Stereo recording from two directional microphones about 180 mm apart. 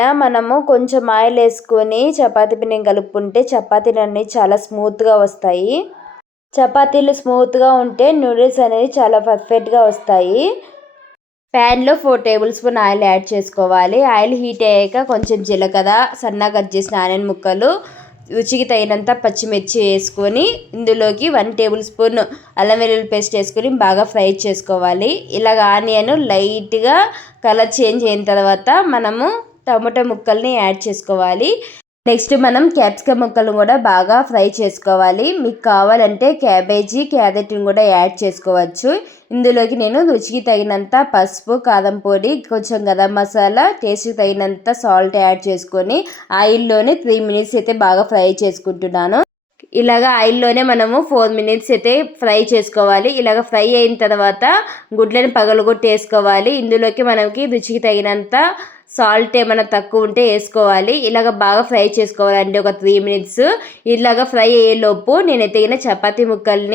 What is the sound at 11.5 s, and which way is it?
A woman's voice, 10° left (ahead or behind).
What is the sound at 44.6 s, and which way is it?
A woman's voice, 15° left (ahead or behind).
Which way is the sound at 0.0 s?
10° left (ahead or behind).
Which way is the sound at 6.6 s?
10° left (ahead or behind).